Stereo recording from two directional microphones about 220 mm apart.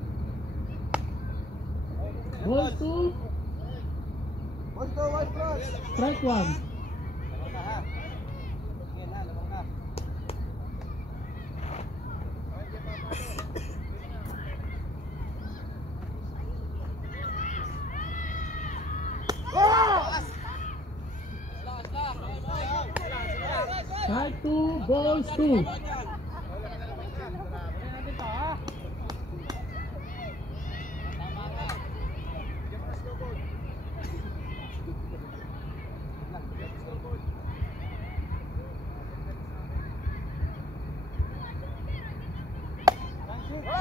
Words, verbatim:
Ball two. Strike one. Strike two, balls two.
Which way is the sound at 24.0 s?
15° left (ahead or behind).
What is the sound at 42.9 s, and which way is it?
Chop, 15° right (ahead or behind).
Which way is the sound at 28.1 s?
15° right (ahead or behind).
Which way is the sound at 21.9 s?
25° left (ahead or behind).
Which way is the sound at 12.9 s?
30° left (ahead or behind).